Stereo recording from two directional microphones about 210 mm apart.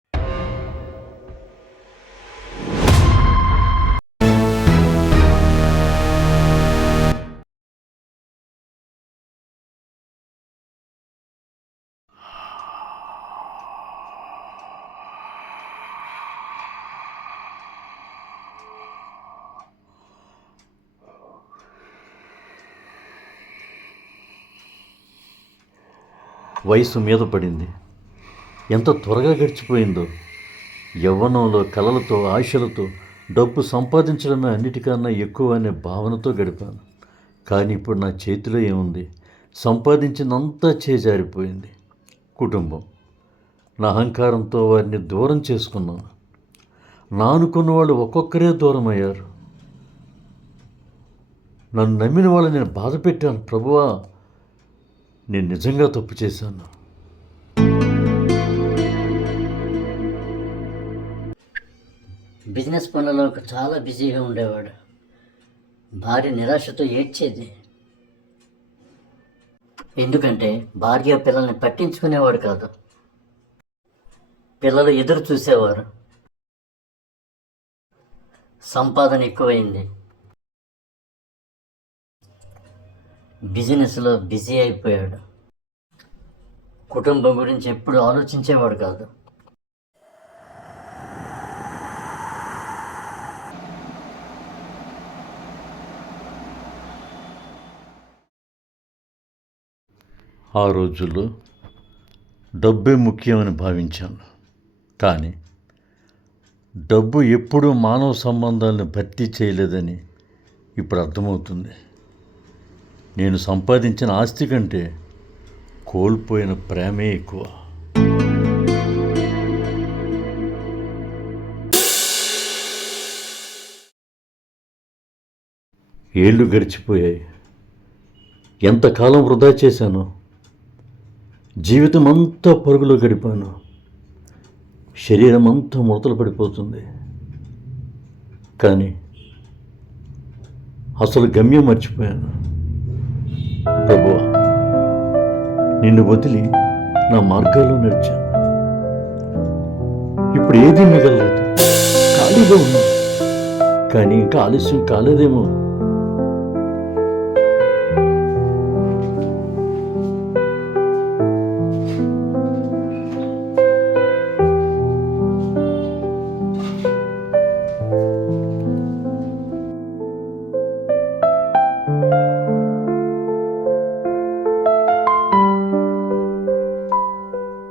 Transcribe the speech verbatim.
వయసు మీద పడింది. ఎంత త్వరగా గడిచిపోయిందో. యవ్వనంలో కలలతో, ఆశలతో, డబ్బు సంపాదించడమే అన్నిటికన్నా ఎక్కువ అనే భావనతో గడిపాను. కానీ ఇప్పుడు నా చేతిలో ఏముంది? సంపాదించినంతా చేజారిపోయింది. కుటుంబం. నా అహంకారంతో వారిని దూరం చేసుకున్నాను. నా అనుకున్న వాళ్ళు ఒక్కొక్కరే దూరం అయ్యారు. నన్ను నమ్మిన వాళ్ళు నేను బాధ పెట్టాను. ప్రభువా, నేను నిజంగా తప్పు చేశాను. బిజినెస్ పనులలో చాలా బిజీగా ఉండేవాడు. భార్య నిరాశతో ఏడ్చేది. ఎందుకంటే భార్య పిల్లల్ని పట్టించుకునేవాడు కాదు. పిల్లలు ఎదురు చూసేవారు. సంపాదన ఎక్కువైంది. బిజినెస్లో బిజీ అయిపోయాడు. కుటుంబం గురించి ఎప్పుడు ఆలోచించేవాడు కాదు. ఆ రోజుల్లో డబ్బే ముఖ్యమని భావించాను. కానీ డబ్బు ఎప్పుడూ మానవ సంబంధాలను భర్తీ చేయలేదని ఇప్పుడు అర్థమవుతుంది. నేను సంపాదించిన ఆస్తి కంటే కోల్పోయిన ప్రేమే ఎక్కువ. ఏళ్ళు గడిచిపోయాయి. ఎంతకాలం వృధా చేశాను. జీవితం అంతా పరుగులో గడిపాను. శరీరం అంతా ముడతలు పడిపోతుంది. కానీ అసలు గమ్యం మర్చిపోయాను. ప్రభువా, నిన్ను వదిలి నా మార్గాల్లో నడిచాను. ఇప్పుడు ఏదీ మిగలలేదు. ఖాళీగా ఉన్నా. కానీ ఇంకా ఆలస్యం కాలేదేమో.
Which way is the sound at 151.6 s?
Centre (ahead or behind).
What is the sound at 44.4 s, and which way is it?
Speech, 15° left (ahead or behind).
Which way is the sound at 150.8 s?
Centre (ahead or behind).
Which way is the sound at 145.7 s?
Centre (ahead or behind).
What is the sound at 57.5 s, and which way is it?
Music, centre (ahead or behind).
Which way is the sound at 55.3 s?
15° left (ahead or behind).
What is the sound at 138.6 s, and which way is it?
Speech, centre (ahead or behind).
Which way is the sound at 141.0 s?
Centre (ahead or behind).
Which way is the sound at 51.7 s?
15° left (ahead or behind).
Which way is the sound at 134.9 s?
Centre (ahead or behind).